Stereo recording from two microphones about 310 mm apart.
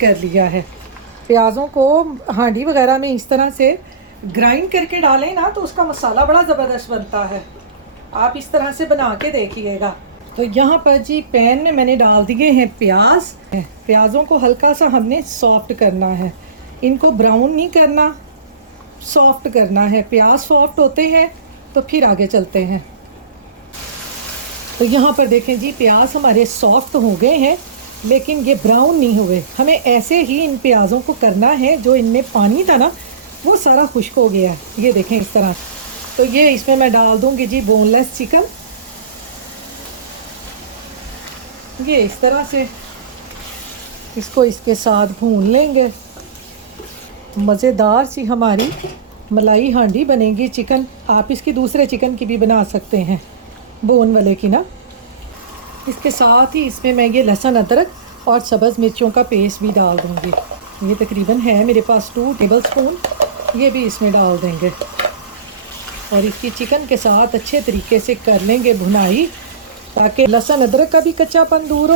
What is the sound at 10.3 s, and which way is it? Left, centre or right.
Speech, centre.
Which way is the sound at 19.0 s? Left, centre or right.
Right.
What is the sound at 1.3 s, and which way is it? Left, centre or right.
A woman's voice, centre.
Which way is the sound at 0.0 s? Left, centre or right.
Right.